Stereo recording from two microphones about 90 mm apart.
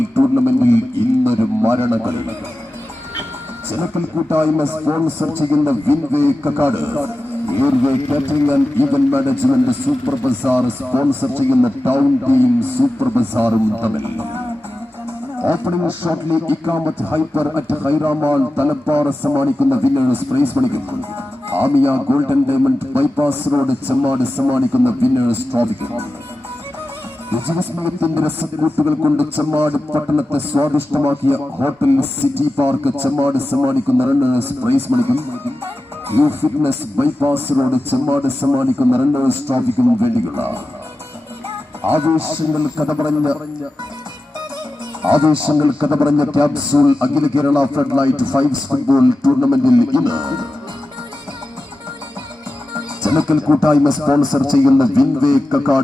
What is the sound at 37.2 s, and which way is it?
A man's voice, 20° right (ahead or behind).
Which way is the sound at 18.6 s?
20° right (ahead or behind).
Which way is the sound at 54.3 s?
15° right (ahead or behind).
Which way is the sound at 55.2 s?
45° right (ahead or behind).